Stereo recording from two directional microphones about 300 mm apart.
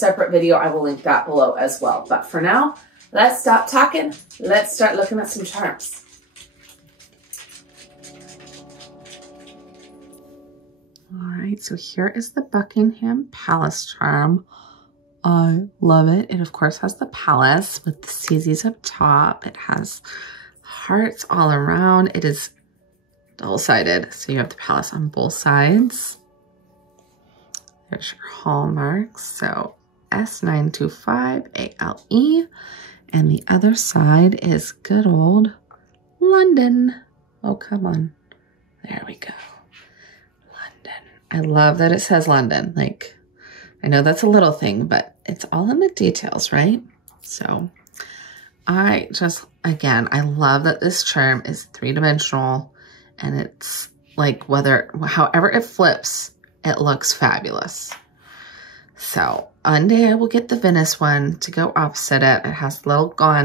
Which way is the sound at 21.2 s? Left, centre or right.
Centre.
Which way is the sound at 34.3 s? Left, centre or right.
Centre.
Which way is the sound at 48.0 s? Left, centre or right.
Right.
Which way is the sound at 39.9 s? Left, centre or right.
Centre.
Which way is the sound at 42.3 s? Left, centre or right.
Centre.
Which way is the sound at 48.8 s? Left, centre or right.
Centre.